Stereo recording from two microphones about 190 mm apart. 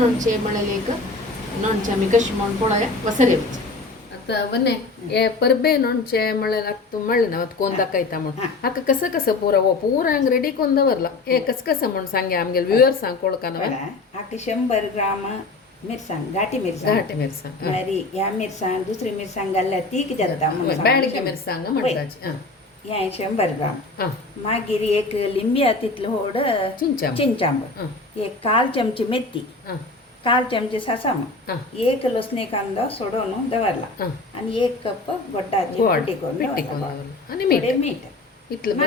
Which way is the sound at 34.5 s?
30° left (ahead or behind).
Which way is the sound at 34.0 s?
50° left (ahead or behind).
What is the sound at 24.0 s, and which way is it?
A woman's voice, 55° left (ahead or behind).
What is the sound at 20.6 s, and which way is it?
A woman's voice, 55° left (ahead or behind).